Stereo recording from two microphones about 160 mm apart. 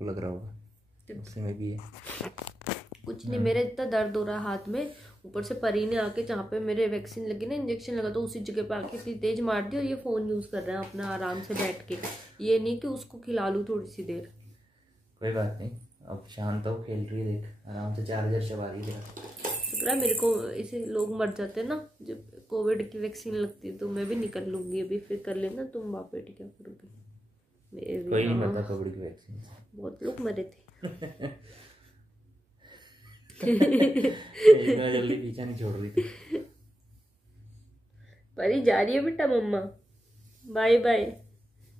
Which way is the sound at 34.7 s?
35° right (ahead or behind).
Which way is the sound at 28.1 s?
50° right (ahead or behind).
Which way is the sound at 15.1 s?
30° right (ahead or behind).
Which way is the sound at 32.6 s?
30° right (ahead or behind).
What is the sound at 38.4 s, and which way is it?
Speech, centre (ahead or behind).